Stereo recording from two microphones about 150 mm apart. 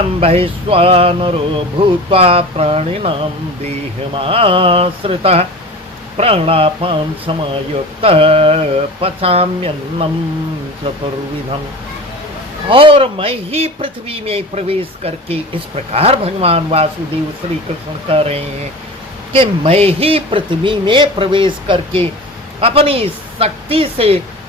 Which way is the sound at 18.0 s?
40° right (ahead or behind).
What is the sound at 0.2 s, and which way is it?
Speech, 40° right (ahead or behind).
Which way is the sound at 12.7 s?
35° right (ahead or behind).